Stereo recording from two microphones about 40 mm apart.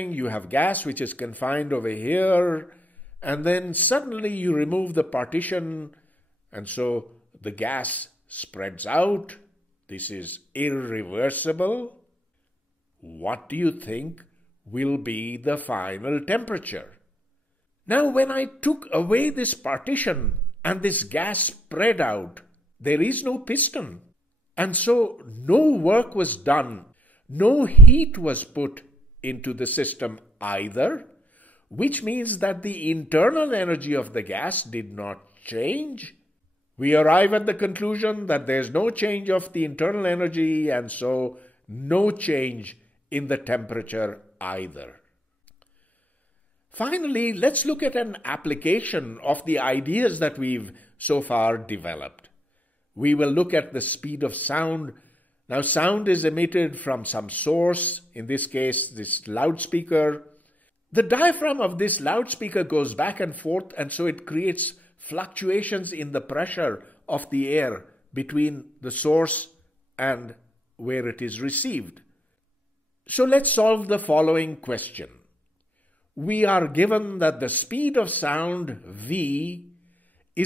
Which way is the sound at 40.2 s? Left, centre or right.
Left.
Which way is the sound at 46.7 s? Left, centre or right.
Left.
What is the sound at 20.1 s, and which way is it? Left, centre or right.
Speech, left.